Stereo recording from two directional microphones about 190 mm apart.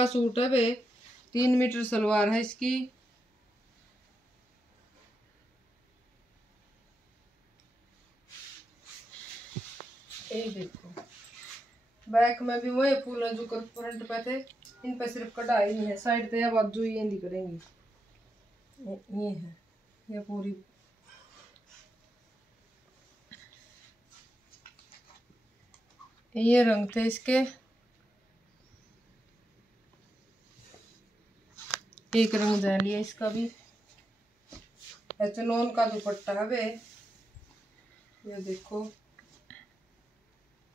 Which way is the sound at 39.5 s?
10° left (ahead or behind).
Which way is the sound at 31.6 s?
5° left (ahead or behind).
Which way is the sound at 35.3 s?
5° right (ahead or behind).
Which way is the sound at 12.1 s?
5° right (ahead or behind).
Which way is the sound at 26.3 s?
10° left (ahead or behind).